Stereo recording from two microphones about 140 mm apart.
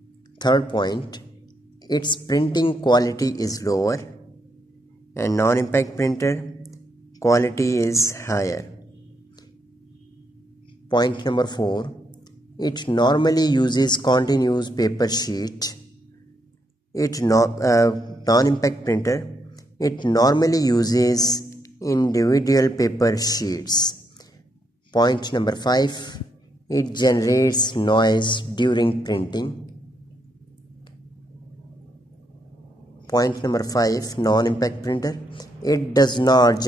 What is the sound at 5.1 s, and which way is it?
Speech, 20° left (ahead or behind).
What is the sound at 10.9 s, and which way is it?
Speech, 35° left (ahead or behind).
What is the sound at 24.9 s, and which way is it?
A man's voice, 30° left (ahead or behind).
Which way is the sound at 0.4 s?
30° left (ahead or behind).